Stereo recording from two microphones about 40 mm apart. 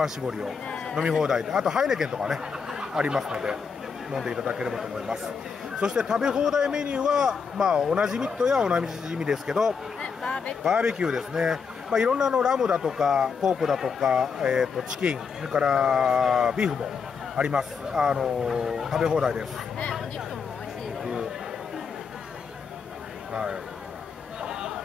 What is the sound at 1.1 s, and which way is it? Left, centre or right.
A man's voice, centre.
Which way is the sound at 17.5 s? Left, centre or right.
Centre.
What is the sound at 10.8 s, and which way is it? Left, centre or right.
Speech, right.